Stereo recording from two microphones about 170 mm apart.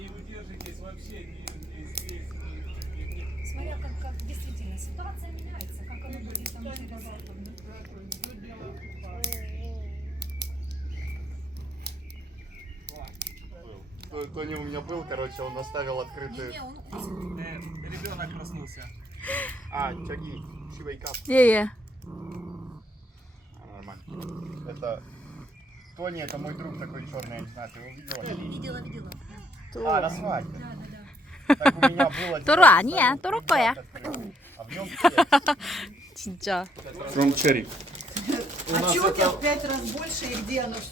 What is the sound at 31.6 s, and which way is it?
Speech, 5° left (ahead or behind).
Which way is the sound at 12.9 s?
80° right.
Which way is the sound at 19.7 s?
15° right (ahead or behind).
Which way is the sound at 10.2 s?
80° right.